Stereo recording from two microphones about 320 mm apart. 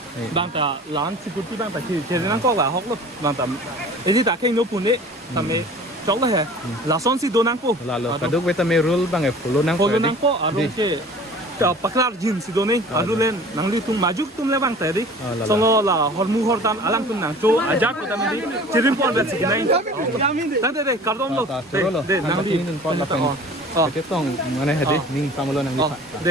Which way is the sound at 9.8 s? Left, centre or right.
Centre.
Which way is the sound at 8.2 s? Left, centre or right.
Centre.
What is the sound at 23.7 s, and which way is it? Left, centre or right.
Speech, centre.